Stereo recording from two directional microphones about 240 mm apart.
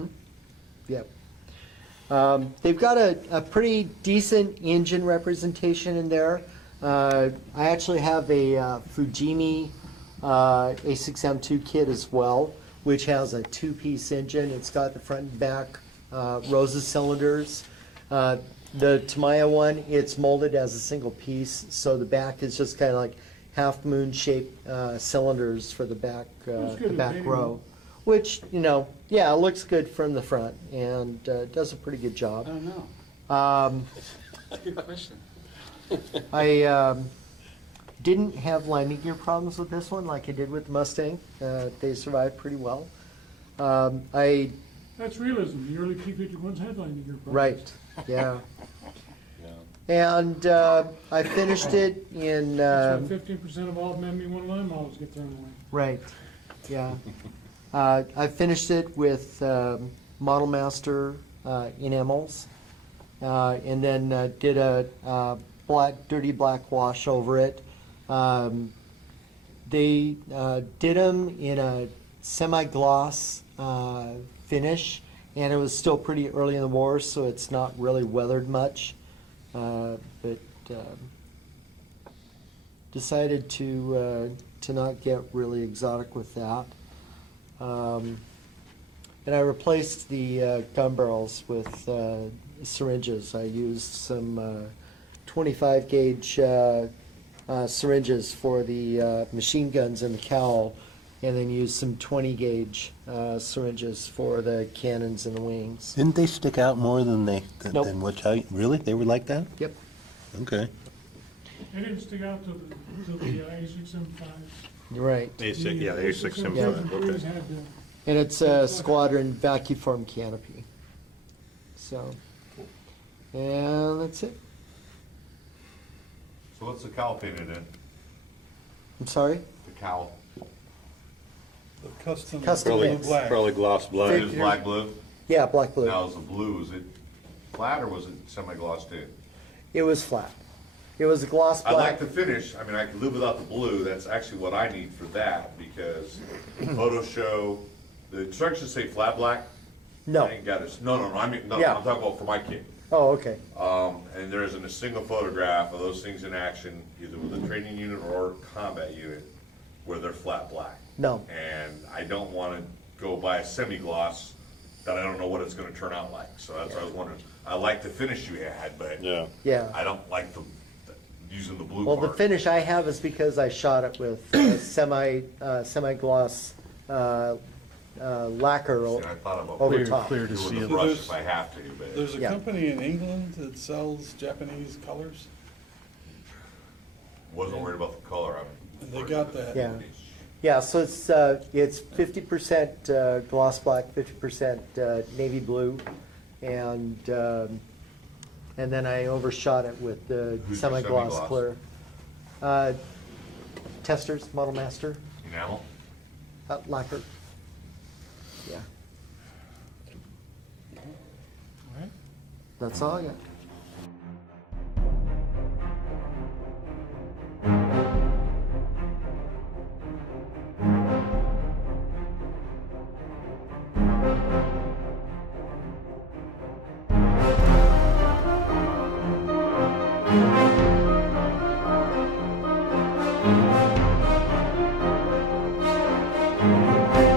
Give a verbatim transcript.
Yep. Um, they've got a, a pretty decent engine representation in there. Uh, I actually have a uh, Fujimi uh, A six M two kit as well, which has a two-piece engine. It's got the front and back uh, rows of cylinders. Uh, the Tamiya one, it's molded as a single piece, so the back is just kind of like half-moon shaped uh, cylinders for the back uh, the back row, which, you know, yeah, it looks good from the front and uh, does a pretty good job. I don't know. Um, That's a good question. I um, didn't have landing gear problems with this one like I did with the Mustang. Uh, they survived pretty well. Um, I. That's realism. The early T fifty-ones had landing gear problems. Right. Yeah. Yeah. And uh, I finished it in. That's why fifteen percent of all M E one line models get thrown away. Right. Yeah. Uh, I finished it with um, Model Master uh, enamels, uh, and then uh, did a uh, black, dirty black wash over it. Um, they uh, did them in a semi-gloss uh, finish, and it was still pretty early in the war, so it's not really weathered much. Uh, but um, decided to uh, to not get really exotic with that. Um, and I replaced the uh, gun barrels with uh, syringes. I used some uh, twenty-five gauge uh, uh, syringes for the uh, machine guns and the cowl, and then used some twenty gauge uh, syringes for the cannons and the wings. Didn't they stick out more than they than, nope. than what I, really? They were like that? Yep. Okay. They didn't stick out to the, to the uh, A six M five. Right. A six, yeah, A six M five. Okay. And it's a Squadron vacuum form canopy. So, and that's it. So what's the cowl painted in? I'm sorry? The cowl. The custom, custom probably, probably gloss black. It is black blue? Yeah, black blue. Now, is the blue, was it flat or was it semi-glossed in? It was flat. It was a gloss black. I like the finish. I mean, I could live without the blue. That's actually what I need for that, because photos show, the instructions say flat black. No. I ain't got it. No, no, no. I mean, no, yeah. I'm talking about for my kit. Oh, okay. Um, and there isn't a single photograph of those things in action, either with a training unit or combat unit, where they're flat black. No. And I don't want to go buy a semi-gloss that I don't know what it's going to turn out like. So that's yeah. what I was wondering. I like the finish you had, but yeah. Yeah. I don't like the using the blue well, part. The finish I have is because I shot it with uh, semi uh, semi-gloss uh, uh, lacquer See, I thought about over clear, top. Clear to see the brush if I have to. But there's a yeah. company in England that sells Japanese colors. Wasn't yeah. worried about the color. I'm they got that. Yeah. Yeah. So it's uh, it's fifty percent uh, gloss black, fifty percent uh, navy blue, and. Um, And then I overshot it with the semi-gloss semi clear. Uh, testers, Model Master. Enamel? Uh, lacquer. Yeah. All right. That's all I got.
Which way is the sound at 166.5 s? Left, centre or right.
Centre.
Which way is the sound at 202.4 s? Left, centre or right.
Centre.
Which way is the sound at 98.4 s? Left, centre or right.
Centre.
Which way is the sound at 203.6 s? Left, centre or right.
Centre.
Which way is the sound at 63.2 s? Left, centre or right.
Centre.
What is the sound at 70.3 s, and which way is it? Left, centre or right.
Speech, centre.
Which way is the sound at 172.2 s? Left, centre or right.
Centre.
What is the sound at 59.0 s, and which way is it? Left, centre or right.
Speech, centre.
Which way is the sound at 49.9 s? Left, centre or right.
Centre.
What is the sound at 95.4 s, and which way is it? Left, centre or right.
Speech, right.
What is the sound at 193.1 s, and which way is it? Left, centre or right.
Speech, right.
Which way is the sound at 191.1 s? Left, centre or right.
Centre.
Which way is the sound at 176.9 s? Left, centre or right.
Right.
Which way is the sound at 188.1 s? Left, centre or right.
Centre.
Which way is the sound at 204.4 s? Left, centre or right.
Centre.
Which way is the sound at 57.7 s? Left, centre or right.
Right.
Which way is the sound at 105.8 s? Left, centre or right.
Centre.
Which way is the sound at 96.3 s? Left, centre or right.
Centre.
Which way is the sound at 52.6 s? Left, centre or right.
Centre.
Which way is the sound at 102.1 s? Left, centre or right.
Right.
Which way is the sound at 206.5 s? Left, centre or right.
Centre.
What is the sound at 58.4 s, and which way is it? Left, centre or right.
Speech, right.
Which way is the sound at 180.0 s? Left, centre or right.
Centre.